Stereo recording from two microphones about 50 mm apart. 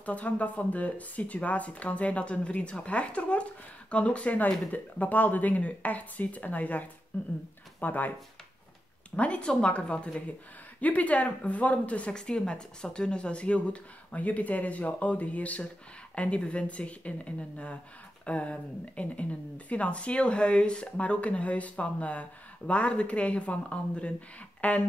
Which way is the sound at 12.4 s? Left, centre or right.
Centre.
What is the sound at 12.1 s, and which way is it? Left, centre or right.
Speech, centre.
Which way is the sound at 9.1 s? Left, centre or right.
Left.